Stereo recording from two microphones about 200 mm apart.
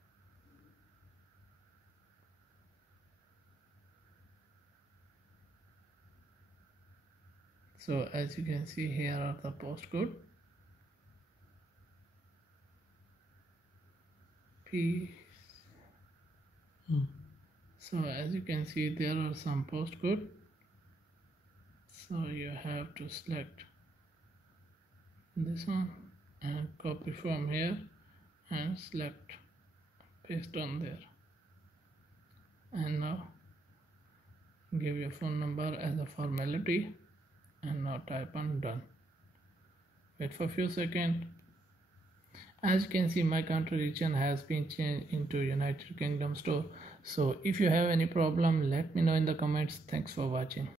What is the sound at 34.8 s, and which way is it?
Speech, 45° right (ahead or behind).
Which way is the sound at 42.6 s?
45° right (ahead or behind).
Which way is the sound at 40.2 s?
45° right (ahead or behind).